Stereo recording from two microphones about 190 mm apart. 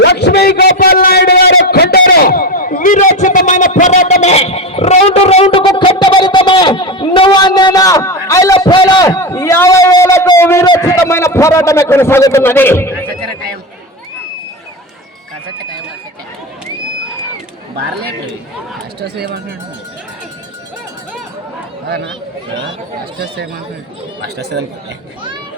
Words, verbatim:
లక్ష్మీ గోపాల్ నాయుడు గారు కొండరు వీరోచితమైన పోరాటమే round round కు కట్టబడితమే నువ్వు నేనా ఐల పోల యాభై వేలకు వీరోచితమైన పోరాటమే కొనసాగుతున్నది. ఫస్ట్ వస్తే ఏమంటున్నాడు ఫస్ట్ వస్తే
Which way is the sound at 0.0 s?
60° left (ahead or behind).